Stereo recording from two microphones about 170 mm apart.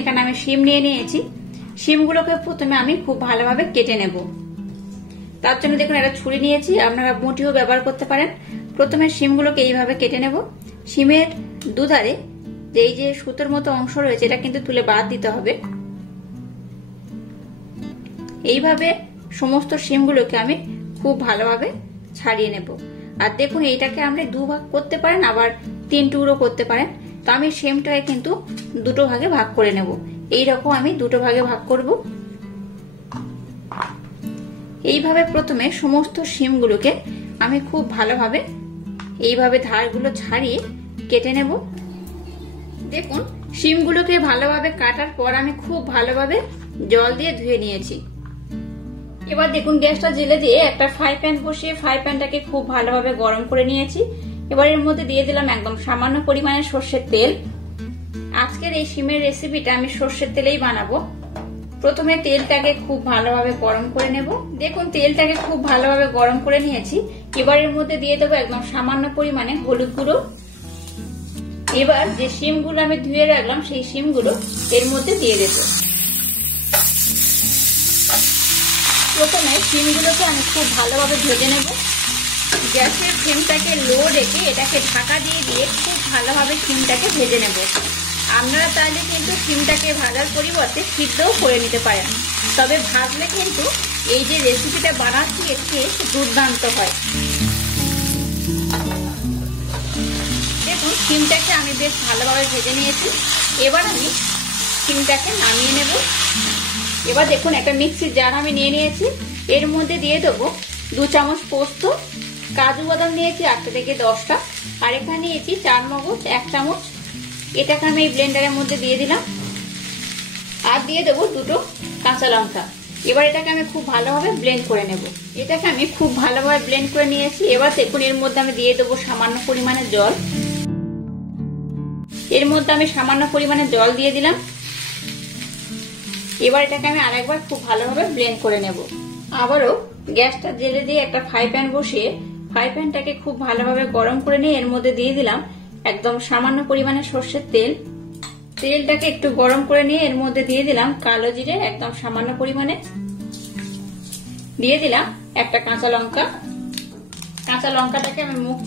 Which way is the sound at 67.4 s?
35° left (ahead or behind).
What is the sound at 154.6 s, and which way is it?
A woman's voice, 40° left (ahead or behind).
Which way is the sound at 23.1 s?
60° left (ahead or behind).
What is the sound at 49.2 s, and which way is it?
A woman's voice, 50° left (ahead or behind).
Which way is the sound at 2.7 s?
45° left (ahead or behind).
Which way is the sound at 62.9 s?
50° left (ahead or behind).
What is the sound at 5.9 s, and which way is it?
A woman's voice, 45° left (ahead or behind).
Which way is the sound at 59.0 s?
40° left (ahead or behind).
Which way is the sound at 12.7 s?
60° left (ahead or behind).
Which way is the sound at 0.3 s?
45° left (ahead or behind).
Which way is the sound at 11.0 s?
65° left (ahead or behind).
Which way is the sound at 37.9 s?
60° left (ahead or behind).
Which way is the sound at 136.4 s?
40° left (ahead or behind).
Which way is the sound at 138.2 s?
25° left (ahead or behind).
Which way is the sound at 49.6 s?
25° left (ahead or behind).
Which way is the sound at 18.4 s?
55° left (ahead or behind).